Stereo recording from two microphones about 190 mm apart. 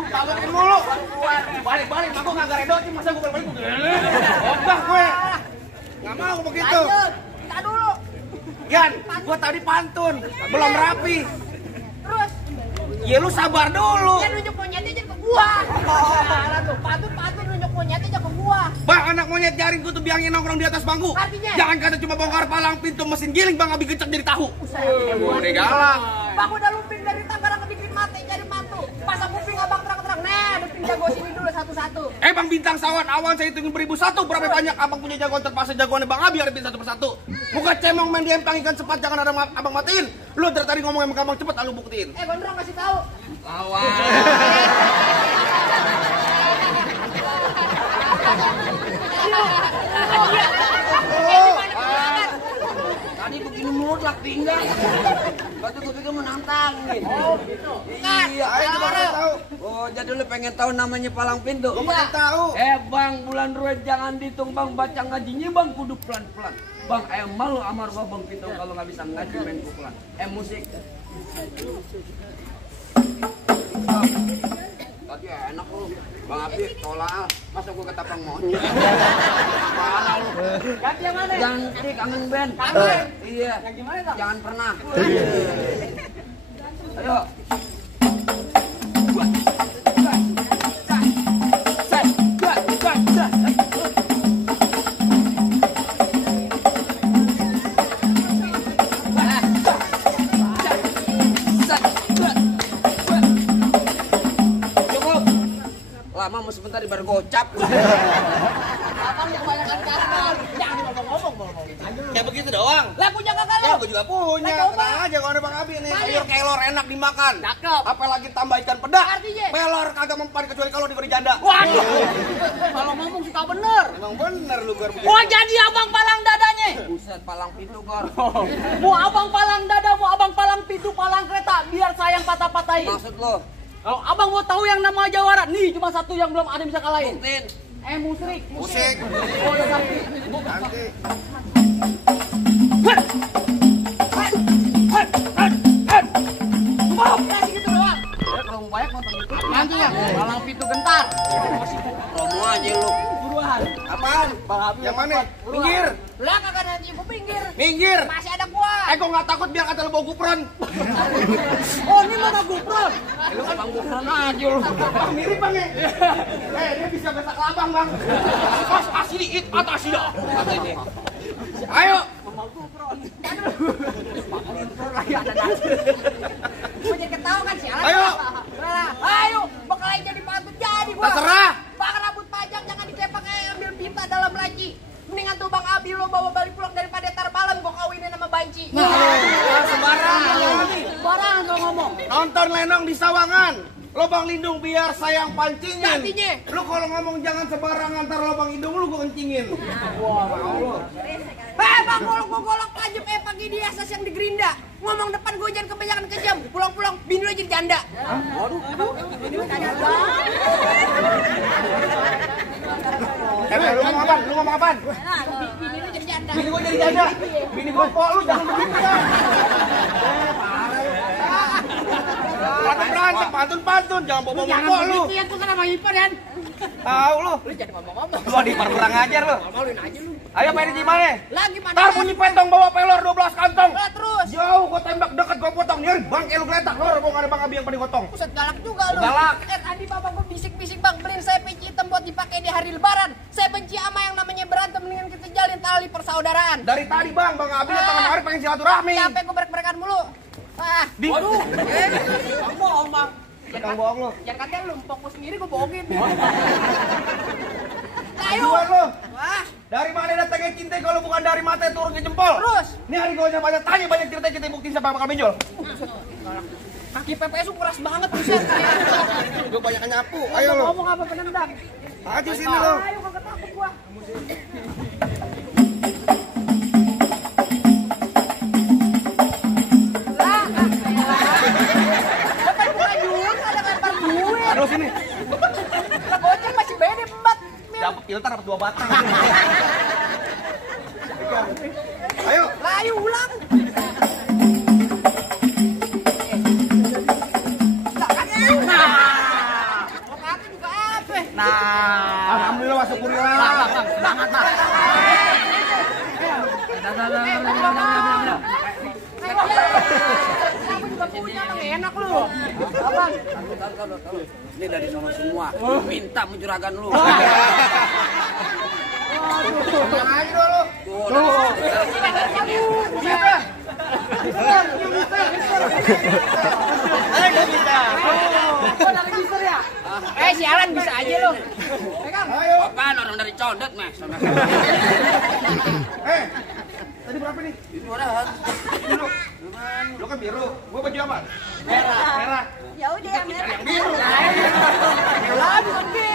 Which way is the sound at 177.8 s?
5° right (ahead or behind).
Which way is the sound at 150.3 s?
Centre (ahead or behind).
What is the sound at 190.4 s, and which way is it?
Chatter, 20° right (ahead or behind).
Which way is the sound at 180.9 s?
10° right (ahead or behind).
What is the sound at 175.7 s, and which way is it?
Speech, 10° right (ahead or behind).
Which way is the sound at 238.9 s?
Centre (ahead or behind).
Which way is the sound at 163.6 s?
Centre (ahead or behind).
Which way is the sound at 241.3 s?
20° left (ahead or behind).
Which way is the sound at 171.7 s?
10° right (ahead or behind).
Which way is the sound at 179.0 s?
15° left (ahead or behind).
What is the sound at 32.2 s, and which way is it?
A man's voice, 5° right (ahead or behind).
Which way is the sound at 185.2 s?
10° left (ahead or behind).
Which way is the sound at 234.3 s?
10° right (ahead or behind).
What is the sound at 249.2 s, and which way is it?
Speech, 20° left (ahead or behind).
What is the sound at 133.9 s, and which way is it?
A man's voice, 5° right (ahead or behind).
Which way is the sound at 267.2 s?
25° left (ahead or behind).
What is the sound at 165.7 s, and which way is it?
Speech, 15° right (ahead or behind).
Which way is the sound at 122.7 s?
10° right (ahead or behind).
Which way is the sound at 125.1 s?
Centre (ahead or behind).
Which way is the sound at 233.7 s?
25° left (ahead or behind).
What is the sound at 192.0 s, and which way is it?
A man's voice, 10° right (ahead or behind).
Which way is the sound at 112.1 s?
40° right (ahead or behind).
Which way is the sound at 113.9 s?
15° right (ahead or behind).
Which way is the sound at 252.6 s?
35° right (ahead or behind).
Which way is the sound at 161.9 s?
20° right (ahead or behind).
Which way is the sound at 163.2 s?
25° right (ahead or behind).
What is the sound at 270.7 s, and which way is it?
Speech, 25° left (ahead or behind).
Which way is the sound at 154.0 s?
15° right (ahead or behind).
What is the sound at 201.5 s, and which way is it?
A man's voice, 10° left (ahead or behind).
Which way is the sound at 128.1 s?
5° right (ahead or behind).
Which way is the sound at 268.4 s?
55° right (ahead or behind).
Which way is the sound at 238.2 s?
25° left (ahead or behind).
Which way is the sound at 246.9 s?
10° right (ahead or behind).